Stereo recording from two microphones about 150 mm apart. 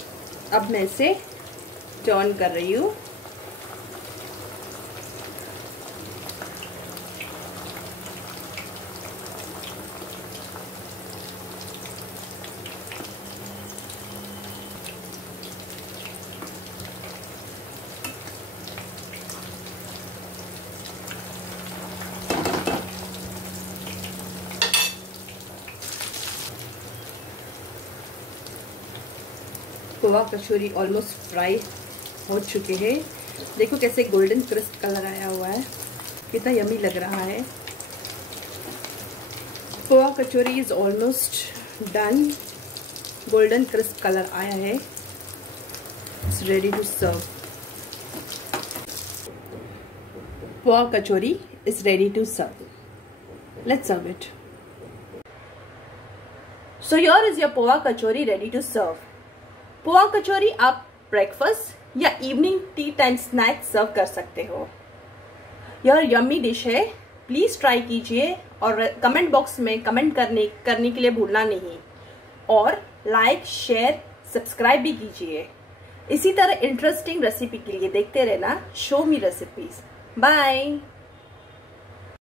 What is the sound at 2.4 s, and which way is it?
Speech, 90° left.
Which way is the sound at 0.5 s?
80° left.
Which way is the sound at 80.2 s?
15° left (ahead or behind).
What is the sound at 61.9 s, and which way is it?
A woman's voice, centre (ahead or behind).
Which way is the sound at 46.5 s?
75° left (ahead or behind).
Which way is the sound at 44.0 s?
60° left (ahead or behind).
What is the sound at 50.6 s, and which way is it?
A woman's voice, 50° left (ahead or behind).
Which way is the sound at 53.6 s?
45° left (ahead or behind).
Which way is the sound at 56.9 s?
15° left (ahead or behind).